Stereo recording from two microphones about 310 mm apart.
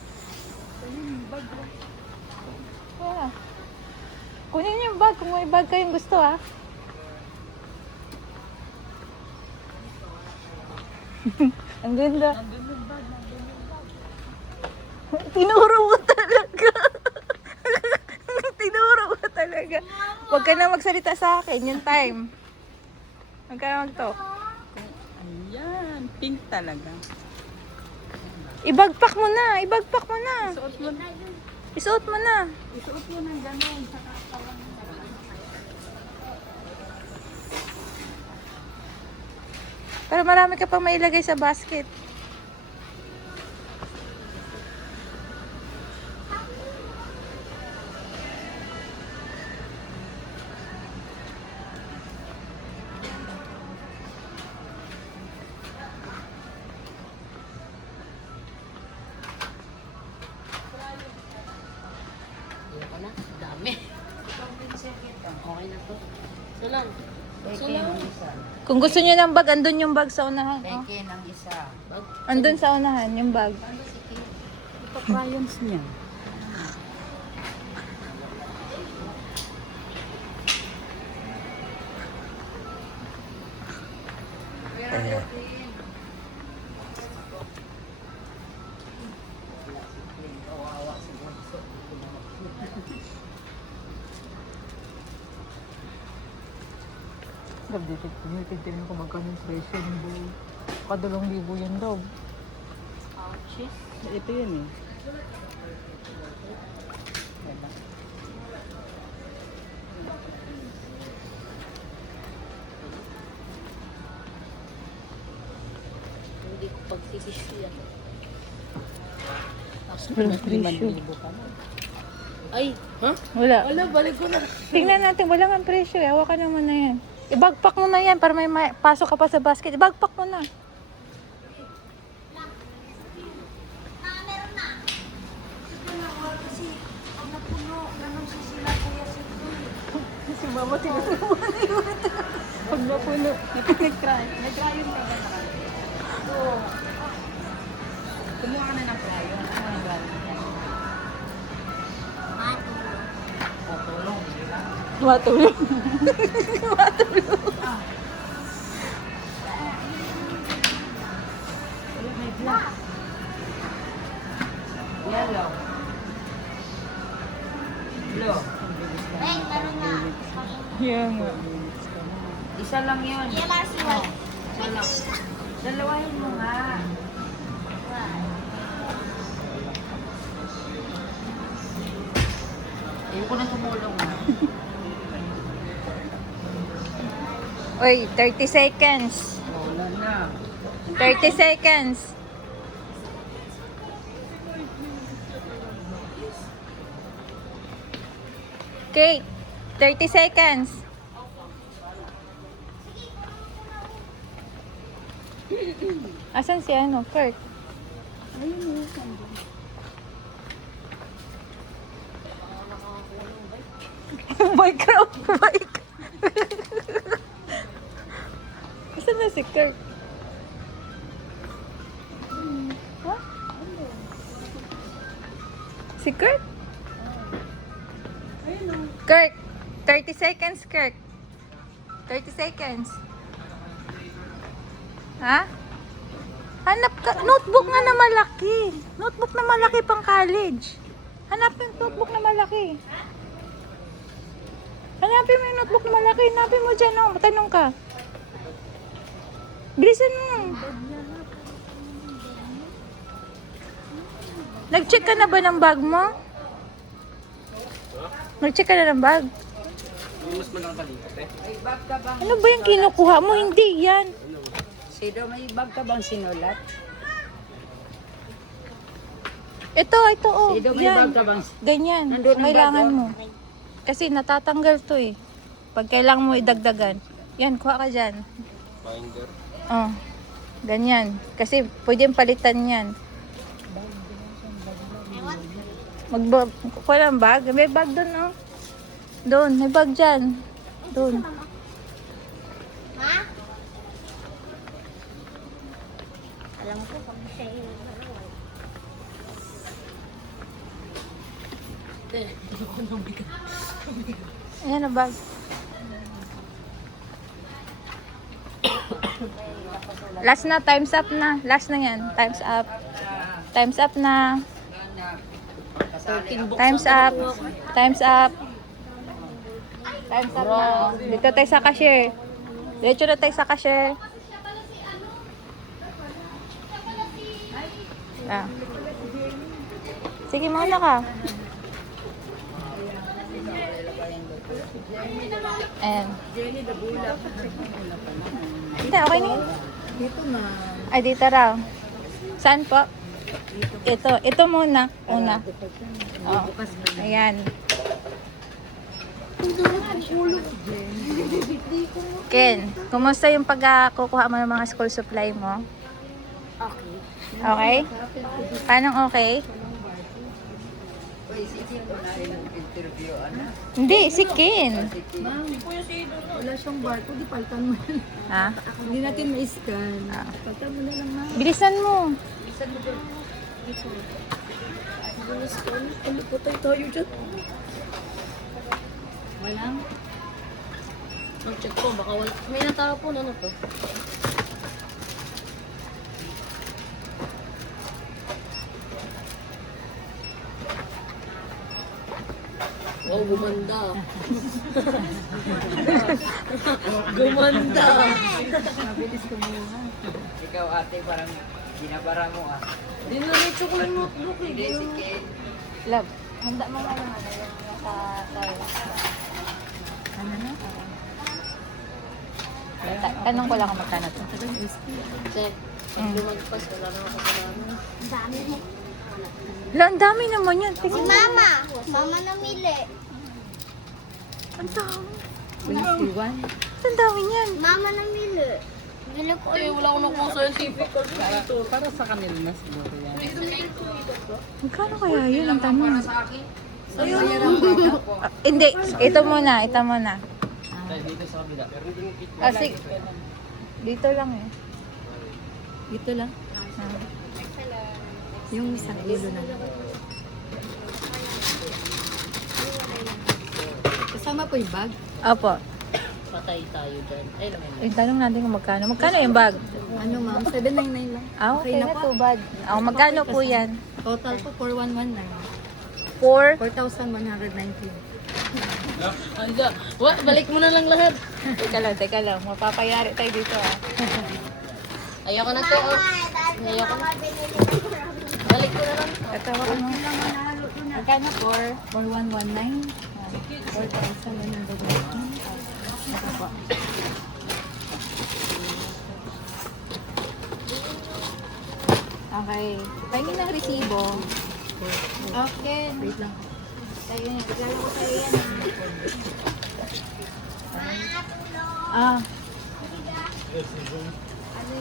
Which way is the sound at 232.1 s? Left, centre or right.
Centre.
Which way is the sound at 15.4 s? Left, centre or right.
Centre.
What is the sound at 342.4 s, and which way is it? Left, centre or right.
A woman's voice, right.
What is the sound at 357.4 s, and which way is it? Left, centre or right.
Speech, centre.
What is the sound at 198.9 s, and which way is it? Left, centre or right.
A woman's voice, centre.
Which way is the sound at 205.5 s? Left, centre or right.
Right.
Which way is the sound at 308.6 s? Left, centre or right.
Centre.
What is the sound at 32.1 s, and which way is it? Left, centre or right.
Speech, centre.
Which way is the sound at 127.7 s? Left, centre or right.
Centre.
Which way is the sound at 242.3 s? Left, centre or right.
Right.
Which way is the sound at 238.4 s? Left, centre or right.
Centre.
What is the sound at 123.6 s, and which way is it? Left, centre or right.
A woman's voice, right.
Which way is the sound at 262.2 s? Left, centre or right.
Centre.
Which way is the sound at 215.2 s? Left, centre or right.
Centre.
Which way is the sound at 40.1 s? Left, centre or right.
Centre.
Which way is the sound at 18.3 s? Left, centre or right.
Centre.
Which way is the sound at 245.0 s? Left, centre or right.
Right.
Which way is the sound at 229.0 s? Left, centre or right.
Centre.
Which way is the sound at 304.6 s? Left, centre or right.
Centre.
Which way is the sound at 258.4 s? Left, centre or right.
Centre.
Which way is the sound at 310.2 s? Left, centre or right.
Centre.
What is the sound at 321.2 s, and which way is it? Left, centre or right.
A woman's voice, right.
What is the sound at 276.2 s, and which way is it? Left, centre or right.
Speech, right.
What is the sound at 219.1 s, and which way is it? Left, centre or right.
Speech, right.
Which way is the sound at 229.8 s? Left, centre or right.
Centre.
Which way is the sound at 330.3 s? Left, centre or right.
Centre.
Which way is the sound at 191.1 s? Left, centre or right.
Centre.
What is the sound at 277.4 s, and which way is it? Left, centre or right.
Speech, right.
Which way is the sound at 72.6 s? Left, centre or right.
Right.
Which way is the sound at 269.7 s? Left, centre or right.
Centre.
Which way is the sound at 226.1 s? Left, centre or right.
Right.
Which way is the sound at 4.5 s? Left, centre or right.
Right.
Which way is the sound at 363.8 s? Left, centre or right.
Centre.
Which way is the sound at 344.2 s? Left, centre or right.
Centre.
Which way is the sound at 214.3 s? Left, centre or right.
Right.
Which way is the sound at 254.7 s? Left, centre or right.
Centre.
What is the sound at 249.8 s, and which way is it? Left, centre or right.
Speech, right.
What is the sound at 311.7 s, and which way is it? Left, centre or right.
A woman's voice, centre.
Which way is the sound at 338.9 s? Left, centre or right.
Centre.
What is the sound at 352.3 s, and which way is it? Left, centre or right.
Speech, centre.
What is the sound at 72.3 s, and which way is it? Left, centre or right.
A woman's voice, centre.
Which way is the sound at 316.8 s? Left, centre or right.
Centre.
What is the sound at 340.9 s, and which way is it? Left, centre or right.
A woman's voice, centre.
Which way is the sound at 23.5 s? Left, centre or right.
Centre.